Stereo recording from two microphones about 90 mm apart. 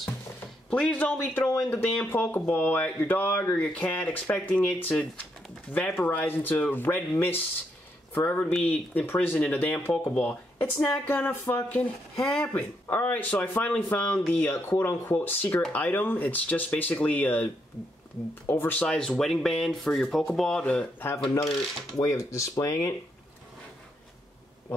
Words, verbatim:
Please don't be throwing the damn Pokeball at your dog or your cat expecting it to vaporize into red mist, forever to be imprisoned in a damn Pokeball. It's not gonna fucking happen. Alright, so I finally found the uh, quote-unquote secret item. It's just basically a oversized wedding band for your Pokeball to have another way of displaying it.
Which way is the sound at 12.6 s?
20° left (ahead or behind).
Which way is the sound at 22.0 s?
40° left (ahead or behind).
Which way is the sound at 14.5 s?
30° left (ahead or behind).